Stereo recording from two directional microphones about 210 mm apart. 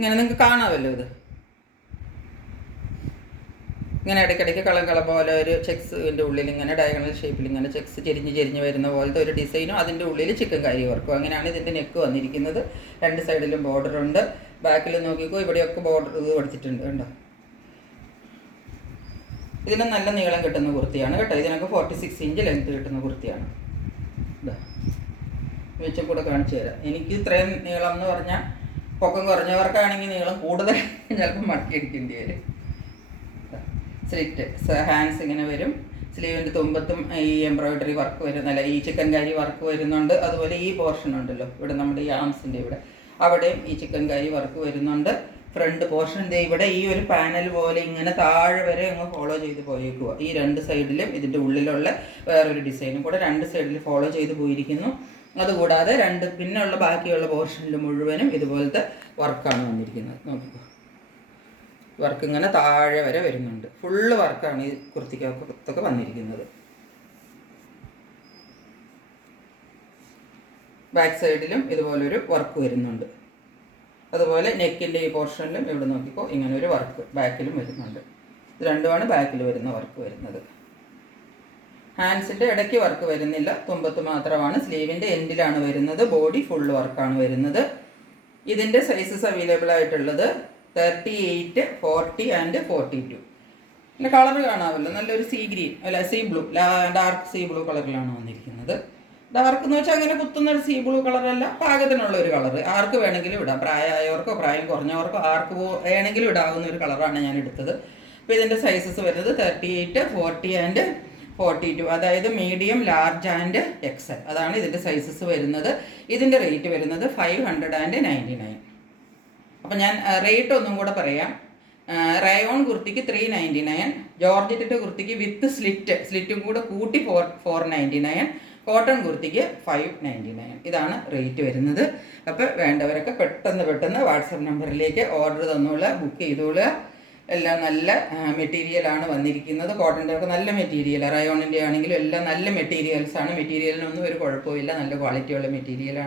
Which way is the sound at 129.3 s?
20° left (ahead or behind).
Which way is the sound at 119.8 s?
25° left (ahead or behind).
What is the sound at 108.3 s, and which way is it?
A woman's voice, 30° left (ahead or behind).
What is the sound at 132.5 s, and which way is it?
A woman's voice, 20° left (ahead or behind).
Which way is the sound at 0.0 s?
50° left (ahead or behind).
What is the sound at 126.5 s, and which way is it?
A woman's voice, 25° left (ahead or behind).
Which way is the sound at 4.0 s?
50° left (ahead or behind).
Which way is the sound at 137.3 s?
20° left (ahead or behind).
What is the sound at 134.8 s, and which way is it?
A woman's voice, 25° left (ahead or behind).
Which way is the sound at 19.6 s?
35° left (ahead or behind).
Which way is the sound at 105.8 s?
25° left (ahead or behind).